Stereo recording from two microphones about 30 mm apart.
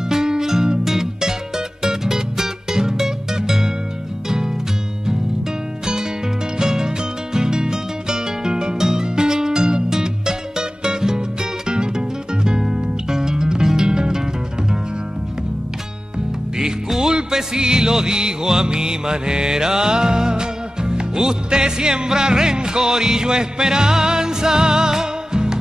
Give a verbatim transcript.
Disculpe si lo digo a mi manera, usted siembra rencor y yo esperanza.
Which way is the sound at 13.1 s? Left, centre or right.
Right.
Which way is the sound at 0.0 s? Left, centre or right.
Right.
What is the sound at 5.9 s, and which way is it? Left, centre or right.
Music, centre.